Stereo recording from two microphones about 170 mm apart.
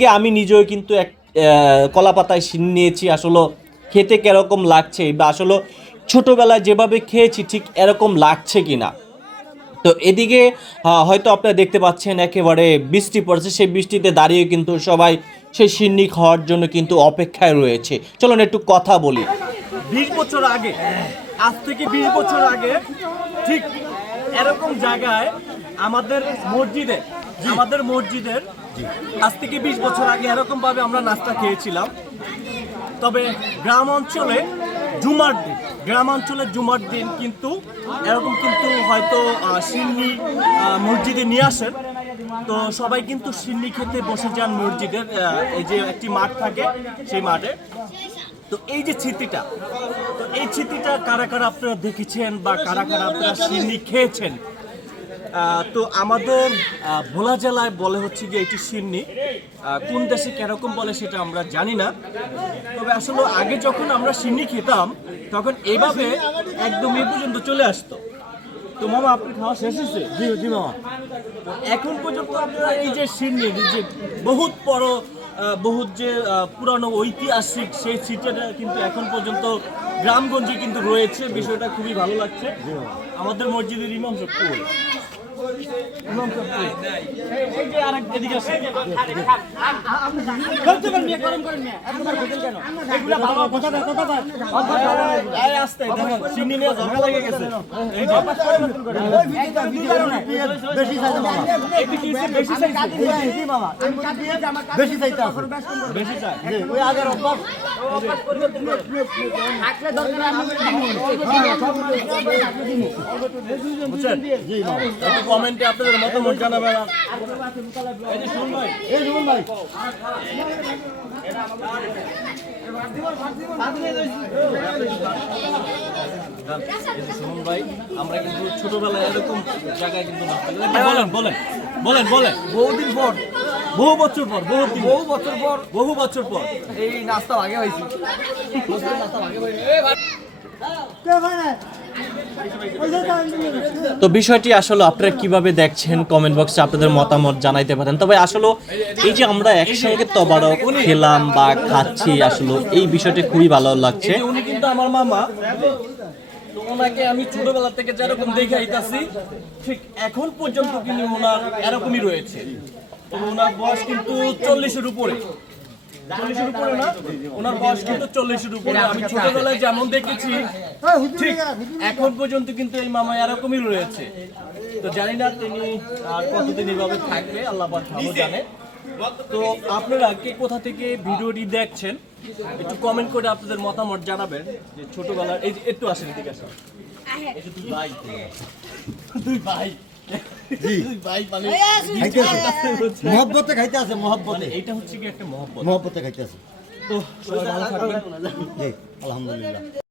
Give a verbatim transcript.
আমি নিজেও কিন্তু এক কলা পাতায় শিন নিয়েছি, আসলে খেতে কীরকম লাগছে বা আসলে ছোটোবেলায় যেভাবে খেয়েছি ঠিক এরকম লাগছে কি না। তো এদিকে হয়তো আপনারা দেখতে পাচ্ছেন একেবারে বৃষ্টি পড়ছে, সেই বৃষ্টিতে দাঁড়িয়ে কিন্তু সবাই সেই সিন্নি খাওয়ার জন্য কিন্তু অপেক্ষায় রয়েছে। চলুন একটু কথা বলি। বিশ বছর আগে, আজ থেকে বিশ বছর আগে ঠিক এরকম জায়গায় আমাদের মসজিদে আমাদের মসজিদের আজ থেকে বিশ বছর আগে এরকমভাবে আমরা নাস্তা খেয়েছিলাম। তবে গ্রাম অঞ্চলে জুমার দিন গ্রাম অঞ্চলের জুমার দিন কিন্তু এরকম কিন্তু হয়তো সিন্নি মসজিদে নিয়ে আসেন। তো সবাই কিন্তু সিন্নি খেতে বসে যান মসজিদের, এই যে একটি মাঠ থাকে সেই মাঠে। তো এই যে স্মৃতিটা, তো এই স্মৃতিটা কারা কারা আপনারা দেখেছেন বা কারা কারা আপনারা সিন্নি খেয়েছেন? তো আমাদের ভোলা জেলায় বলে হচ্ছে যে এটি সিন্নি, কোন দেশে কিরকম বলে সেটা আমরা জানি না। তবে আসলে আগে যখন আমরা সিন্নি খেতাম তখন এইভাবে একদম এই পর্যন্ত চলে আসতো। তো মামা আপনি খাওয়া শেষ হয়েছে? জি জি মামা। তো এখন পর্যন্ত আপনারা এই যে সিন্নি, যে বহুত বড় বহুত যে পুরানো ঐতিহাসিক সেই সিটটা কিন্তু এখন পর্যন্ত গ্রামগঞ্জে কিন্তু রয়েছে। বিষয়টা খুবই ভালো লাগছে। আমাদের মসজিদের ইমাম সাহেব ইমাম সাহেব এই যে আরেক এদিকে আসে বলতে পারেন না, গরম করেন না, একবার বলেন কেন এগুলা ভালো কথা কথা কথা আয় আসতে দেখেন চিনি নিয়ে ঝগড়া লেগে গেছে। এই যে পাস করে মতন করে ওই ভিডিওটা ভিডিও না বেশি সাইজ মামা, এই ভিডিওতে বেশি সাইজ জি মামা, এই মধ্যে দিয়ে বেশি সাইজ আছে, বেশি সাইজ জি ওই আগের অভ্যাস অভ্যাস পরিবর্তন করে থাকলে দরকার আমি বুঝছেন জি মামা। একটু কমেন্টে আপনাদের মতামত জানাবেন। এই যে শুনুন ভাই, এই শুনুন ভাই শুনুন ভাই, আমরা কিন্তু ছোটবেলায় এরকম জায়গায় কিন্তু বলেন বলেন বলেন বলেন বহুদিন পর, বহু বছর পর বহু বহু বছর পর বহু বছর পর এই নাস্তা আগে হয়েছে। তো বিষয়টি আসলে আপনারা কিভাবে দেখছেন কমেন্ট বক্সে আপনাদের মতামত জানাইতে পারেন। তবে আসলে এই যে আমরা একসঙ্গে তবারক খেলাম বা খাচ্ছি, আসলে এই বিষয়টি খুবই ভালো লাগছে। উনি কিন্তু আমার মামা, তো ওনাকে আমি ছোটবেলা থেকে যেরকম দেখে আইতাছি ঠিক এখন পর্যন্ত কিন্তু ওনার এরকমই রয়েছে। তো ওনার বয়স কিন্তু চল্লিশের উপরে, চল্লিশের উপরে না, ওনার বয়স কিন্তু চল্লিশের উপরে। আমি ছোটবেলায় যেমন দেখেছি ঠিক এখন পর্যন্ত কিন্তু এই মামা এরকমই রয়েছে। তো জানি না তিনি আর কতদিন এভাবে থাকবে, আল্লাহ পাক ভালো জানে। তো আপনারা কে কোথা থেকে ভিডিওটি দেখছেন একটু কমেন্ট করে আপনাদের মতামত জানাবেন। যে ছোটবেলার এই একটু আসেন এদিকে আসেন, এই যে দুই ভাই দুই ভাই জি ভাই মানে মহব্বতে খাইতে আছে, মহব্বতে এটা হচ্ছে কি একটা মহব্বত, মহব্বতে খাইতে আছে। তো সবাই ভালো থাকবেন জি আলহামদুলিল্লাহ।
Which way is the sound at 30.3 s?
30° left (ahead or behind).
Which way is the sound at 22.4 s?
10° left (ahead or behind).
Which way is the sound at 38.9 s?
20° left (ahead or behind).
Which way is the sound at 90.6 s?
5° right (ahead or behind).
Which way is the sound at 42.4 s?
20° left (ahead or behind).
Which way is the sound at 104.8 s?
5° right (ahead or behind).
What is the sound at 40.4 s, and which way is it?
Speech, 20° left (ahead or behind).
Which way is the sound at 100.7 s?
5° right (ahead or behind).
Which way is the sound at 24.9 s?
10° left (ahead or behind).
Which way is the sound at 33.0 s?
25° left (ahead or behind).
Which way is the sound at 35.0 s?
15° left (ahead or behind).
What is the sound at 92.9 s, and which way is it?
Speech, 10° right (ahead or behind).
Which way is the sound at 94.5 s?
15° right (ahead or behind).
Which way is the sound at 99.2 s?
5° left (ahead or behind).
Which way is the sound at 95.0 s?
5° left (ahead or behind).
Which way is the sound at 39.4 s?
35° left (ahead or behind).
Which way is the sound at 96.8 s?
Centre (ahead or behind).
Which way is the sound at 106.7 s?
5° right (ahead or behind).